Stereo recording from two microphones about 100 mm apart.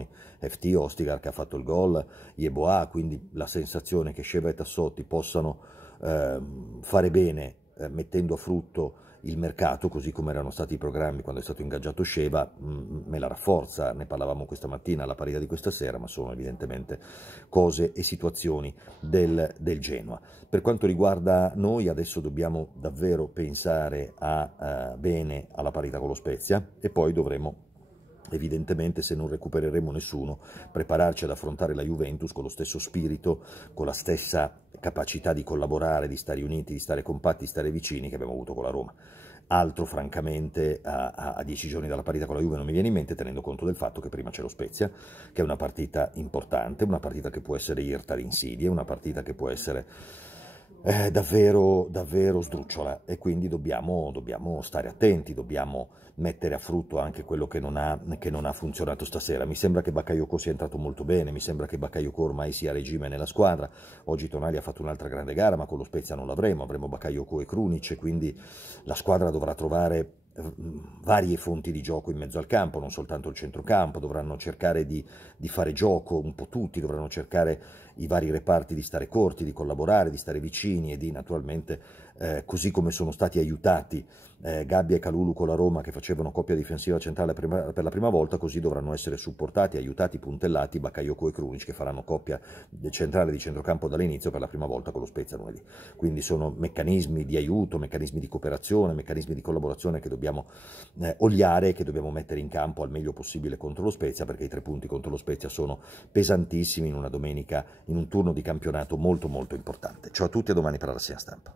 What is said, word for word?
F T Ostigar che ha fatto il gol, Yeboah, quindi la sensazione che Sheva e Tassotti possano eh, fare bene eh, mettendo a frutto il mercato, così come erano stati i programmi quando è stato ingaggiato Sheva, mh, me la rafforza. Ne parlavamo questa mattina alla parità di questa sera, ma sono evidentemente cose e situazioni del, del Genoa. Per quanto riguarda noi, adesso dobbiamo davvero pensare a, uh, bene alla parità con lo Spezia, e poi dovremo evidentemente, se non recupereremo nessuno, prepararci ad affrontare la Juventus con lo stesso spirito, con la stessa capacità di collaborare, di stare uniti, di stare compatti, di stare vicini che abbiamo avuto con la Roma. Altro francamente a, a, a dieci giorni dalla partita con la Juve non mi viene in mente, tenendo conto del fatto che prima c'è lo Spezia, che è una partita importante, una partita che può essere irta d'insidie, una partita che può essere eh, davvero, davvero sdrucciola, e quindi dobbiamo, dobbiamo stare attenti, dobbiamo mettere a frutto anche quello che non ha, che non ha funzionato stasera. Mi sembra che Bakayoko sia entrato molto bene, mi sembra che Bakayoko ormai sia a regime nella squadra. Oggi Tonali ha fatto un'altra grande gara, ma con lo Spezia non l'avremo, avremo Bakayoko e Krunic, quindi la squadra dovrà trovare varie fonti di gioco in mezzo al campo, non soltanto il centrocampo. Dovranno cercare di, di fare gioco un po' tutti, dovranno cercare i vari reparti di stare corti, di collaborare, di stare vicini e di naturalmente, eh, così come sono stati aiutati eh, Gabbia e Kalulu con la Roma che facevano coppia difensiva centrale prima, per la prima volta, così dovranno essere supportati, aiutati, puntellati Bakayoko e Krunic che faranno coppia centrale di centrocampo dall'inizio per la prima volta con lo Spezia lunedì. Quindi sono meccanismi di aiuto, meccanismi di cooperazione, meccanismi di collaborazione che dobbiamo eh, oliare e che dobbiamo mettere in campo al meglio possibile contro lo Spezia, perché i tre punti contro lo Spezia sono pesantissimi in una domenica, in un turno di campionato molto molto importante. Ciao a tutti e a domani per la rassegna stampa.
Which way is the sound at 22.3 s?
20° left (ahead or behind).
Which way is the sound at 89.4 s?
20° left (ahead or behind).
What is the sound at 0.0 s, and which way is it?
Speech, 20° left (ahead or behind).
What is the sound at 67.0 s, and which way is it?
Speech, 20° left (ahead or behind).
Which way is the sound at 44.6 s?
20° left (ahead or behind).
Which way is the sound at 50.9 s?
20° left (ahead or behind).